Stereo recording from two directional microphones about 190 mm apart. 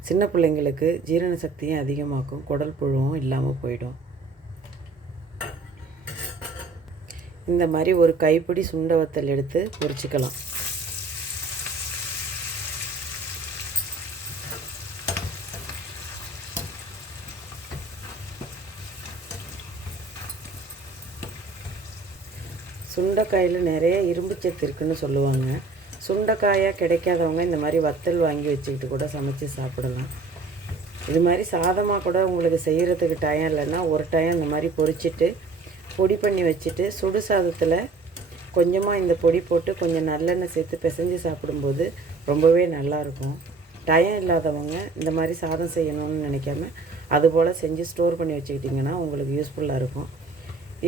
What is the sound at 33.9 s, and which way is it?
Speech, 50° right (ahead or behind).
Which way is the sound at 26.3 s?
50° right (ahead or behind).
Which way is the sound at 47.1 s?
50° right (ahead or behind).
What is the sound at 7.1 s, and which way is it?
Speech, 45° right (ahead or behind).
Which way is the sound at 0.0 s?
50° right (ahead or behind).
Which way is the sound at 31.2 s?
50° right (ahead or behind).